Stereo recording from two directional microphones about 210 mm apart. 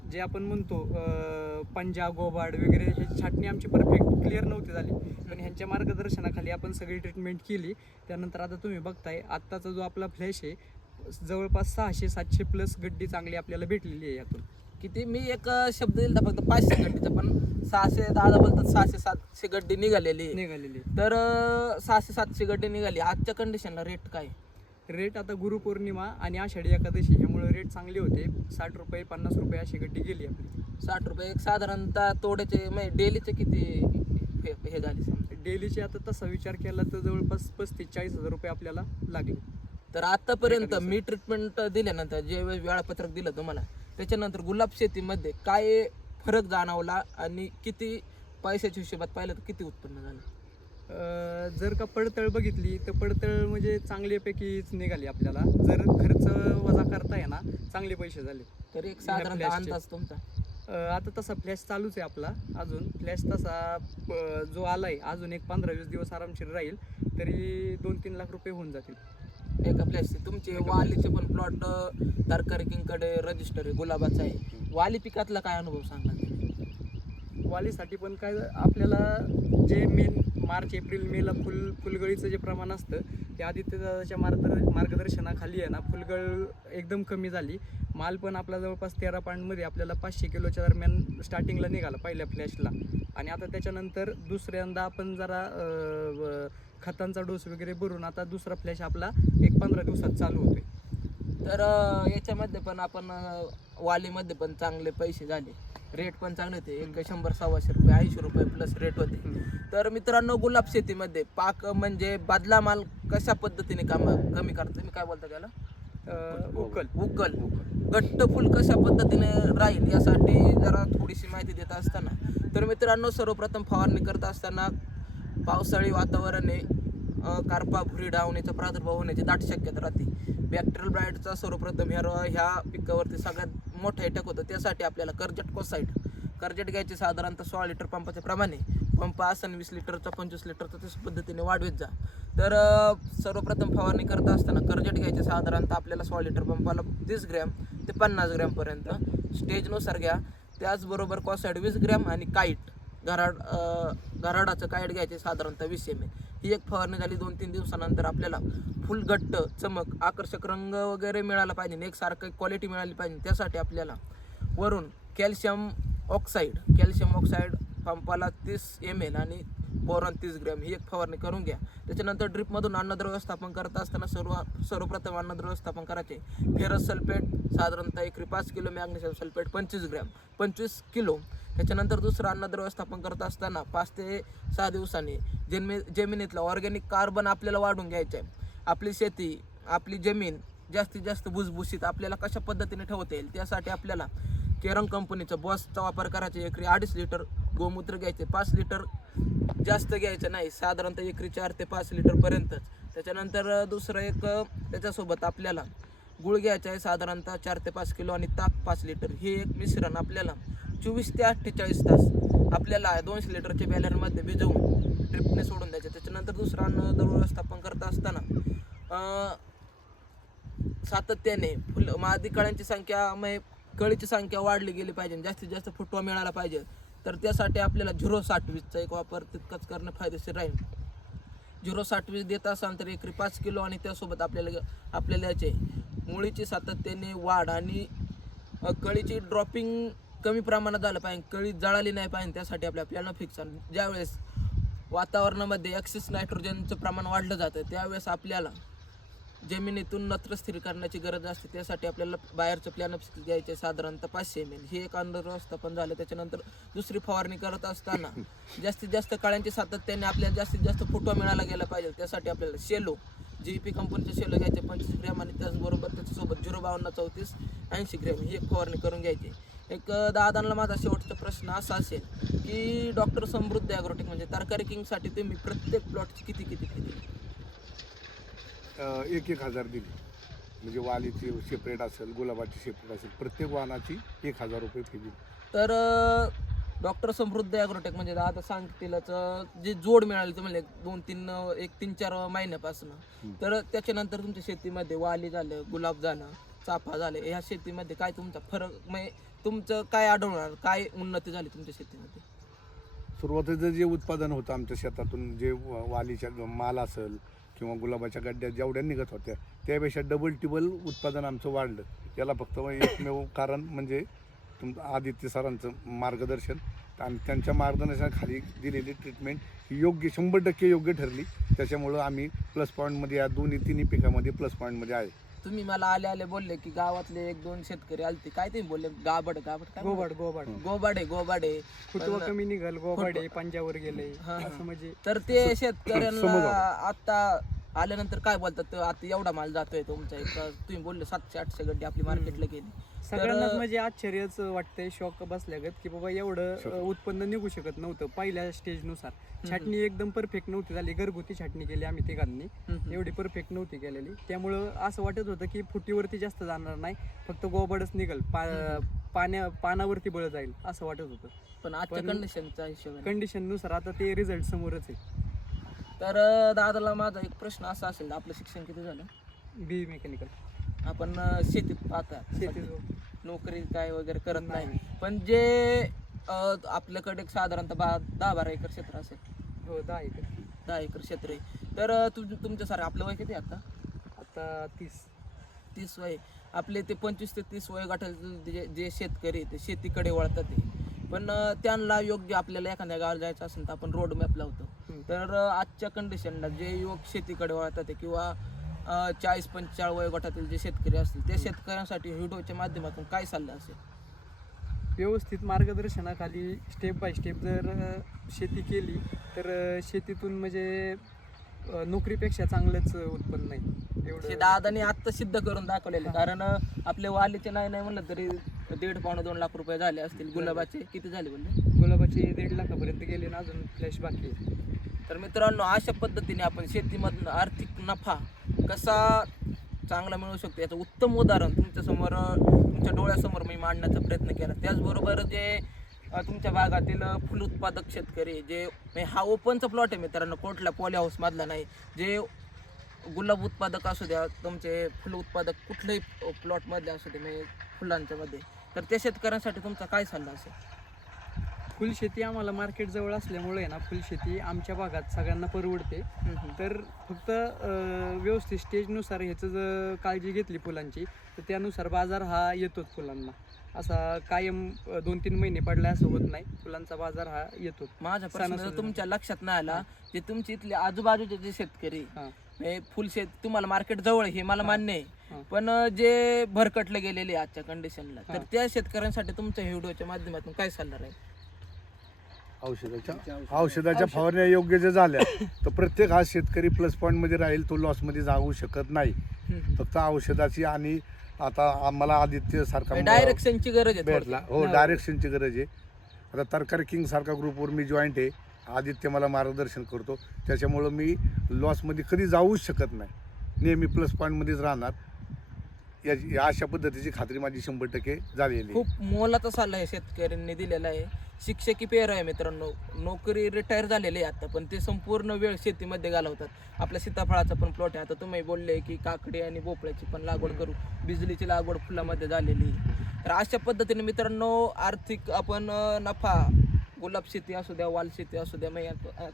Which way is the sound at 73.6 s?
15° left (ahead or behind).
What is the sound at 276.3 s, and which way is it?
Speech, centre (ahead or behind).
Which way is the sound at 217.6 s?
15° left (ahead or behind).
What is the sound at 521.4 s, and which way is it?
Speech, 15° left (ahead or behind).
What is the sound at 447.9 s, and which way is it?
Speech, 20° right (ahead or behind).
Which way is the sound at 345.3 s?
Centre (ahead or behind).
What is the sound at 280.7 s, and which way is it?
Speech, centre (ahead or behind).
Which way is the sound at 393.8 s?
15° left (ahead or behind).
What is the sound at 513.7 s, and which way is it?
Speech, 10° left (ahead or behind).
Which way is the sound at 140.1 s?
Centre (ahead or behind).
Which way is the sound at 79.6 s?
Centre (ahead or behind).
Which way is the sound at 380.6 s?
Centre (ahead or behind).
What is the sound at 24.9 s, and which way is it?
Speech, centre (ahead or behind).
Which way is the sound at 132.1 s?
15° left (ahead or behind).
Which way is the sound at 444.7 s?
15° right (ahead or behind).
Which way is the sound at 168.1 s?
15° left (ahead or behind).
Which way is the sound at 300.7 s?
Centre (ahead or behind).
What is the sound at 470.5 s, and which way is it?
Speech, centre (ahead or behind).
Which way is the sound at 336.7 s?
15° left (ahead or behind).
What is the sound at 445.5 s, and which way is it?
Speech, 45° right (ahead or behind).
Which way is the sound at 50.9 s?
Centre (ahead or behind).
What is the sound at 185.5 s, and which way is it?
Speech, 15° left (ahead or behind).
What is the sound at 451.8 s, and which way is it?
Speech, centre (ahead or behind).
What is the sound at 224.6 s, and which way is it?
Speech, 50° left (ahead or behind).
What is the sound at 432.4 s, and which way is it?
Speech, centre (ahead or behind).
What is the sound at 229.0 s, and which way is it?
Speech, 30° left (ahead or behind).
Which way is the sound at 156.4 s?
15° left (ahead or behind).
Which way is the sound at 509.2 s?
15° left (ahead or behind).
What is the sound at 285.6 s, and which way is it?
Speech, centre (ahead or behind).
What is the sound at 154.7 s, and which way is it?
Speech, 15° left (ahead or behind).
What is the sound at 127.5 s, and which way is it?
Speech, 15° left (ahead or behind).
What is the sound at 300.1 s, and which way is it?
Speech, 15° left (ahead or behind).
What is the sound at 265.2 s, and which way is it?
Speech, 15° left (ahead or behind).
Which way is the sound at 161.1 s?
15° left (ahead or behind).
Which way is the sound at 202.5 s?
15° left (ahead or behind).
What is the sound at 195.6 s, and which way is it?
Speech, centre (ahead or behind).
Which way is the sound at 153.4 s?
Centre (ahead or behind).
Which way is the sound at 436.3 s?
10° left (ahead or behind).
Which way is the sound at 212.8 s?
15° left (ahead or behind).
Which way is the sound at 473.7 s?
Centre (ahead or behind).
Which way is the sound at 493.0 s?
15° left (ahead or behind).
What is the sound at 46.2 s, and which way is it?
Speech, 15° left (ahead or behind).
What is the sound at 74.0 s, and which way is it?
Speech, centre (ahead or behind).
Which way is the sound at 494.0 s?
Centre (ahead or behind).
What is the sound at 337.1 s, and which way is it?
Speech, centre (ahead or behind).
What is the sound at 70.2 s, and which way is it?
Speech, 15° left (ahead or behind).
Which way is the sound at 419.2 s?
Centre (ahead or behind).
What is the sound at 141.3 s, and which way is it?
Speech, 15° left (ahead or behind).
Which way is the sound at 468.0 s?
15° left (ahead or behind).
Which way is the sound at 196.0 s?
15° left (ahead or behind).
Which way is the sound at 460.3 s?
Centre (ahead or behind).